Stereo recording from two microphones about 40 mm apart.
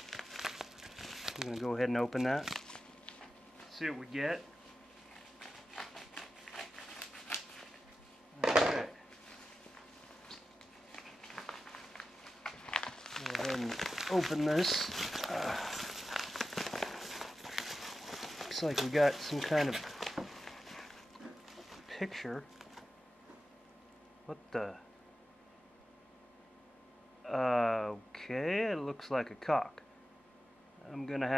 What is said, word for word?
I'm going to go ahead and open that. See what we get. Alright. Go ahead and open this. Uh, looks like we got some kind of picture. What the? Uh, okay, it looks like a cock. I'm gonna have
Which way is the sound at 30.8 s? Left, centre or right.
Centre.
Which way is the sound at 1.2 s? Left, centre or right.
Centre.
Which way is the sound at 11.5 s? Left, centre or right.
Centre.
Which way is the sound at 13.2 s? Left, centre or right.
Centre.